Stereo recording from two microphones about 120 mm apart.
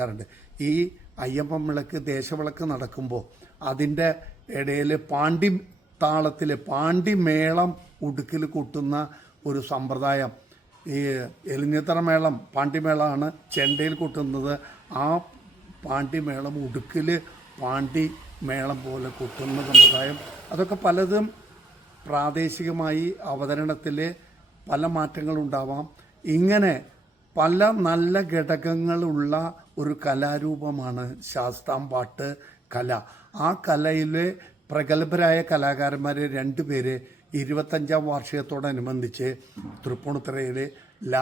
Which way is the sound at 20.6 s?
15° right (ahead or behind).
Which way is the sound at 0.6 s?
15° right (ahead or behind).